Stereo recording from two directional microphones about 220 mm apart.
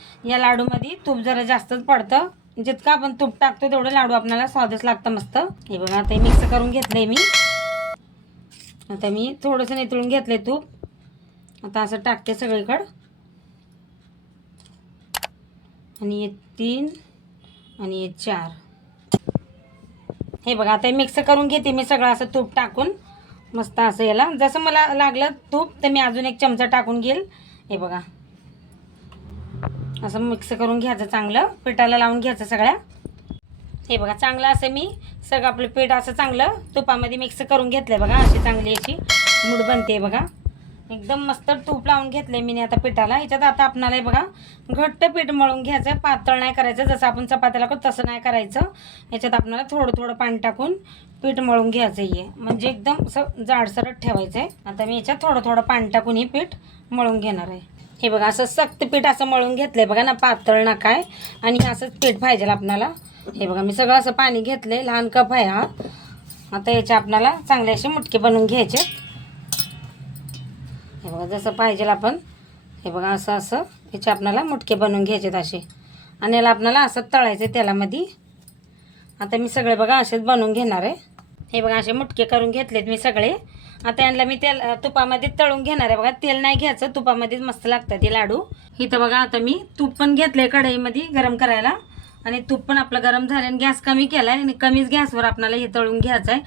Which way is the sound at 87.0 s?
40° right (ahead or behind).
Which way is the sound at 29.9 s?
20° right (ahead or behind).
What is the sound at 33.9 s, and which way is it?
A woman's voice, 35° right (ahead or behind).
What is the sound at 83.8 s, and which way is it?
A woman's voice, 30° right (ahead or behind).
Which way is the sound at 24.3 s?
20° right (ahead or behind).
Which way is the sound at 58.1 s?
20° right (ahead or behind).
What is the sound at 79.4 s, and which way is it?
A woman's voice, 10° right (ahead or behind).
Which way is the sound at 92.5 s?
20° right (ahead or behind).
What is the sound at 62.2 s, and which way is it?
A woman's voice, 25° right (ahead or behind).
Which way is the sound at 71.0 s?
15° right (ahead or behind).